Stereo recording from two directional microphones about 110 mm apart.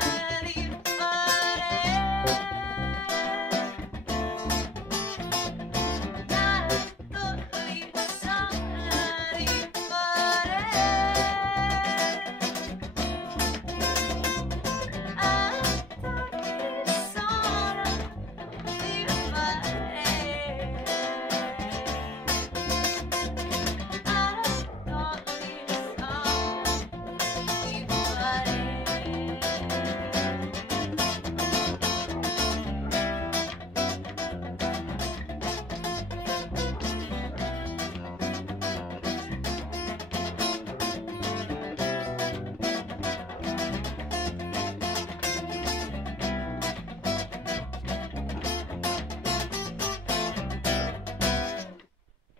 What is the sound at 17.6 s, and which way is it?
Music, 20° left (ahead or behind).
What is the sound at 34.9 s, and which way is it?
Music, 20° left (ahead or behind).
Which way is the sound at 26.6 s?
20° left (ahead or behind).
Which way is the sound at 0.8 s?
15° left (ahead or behind).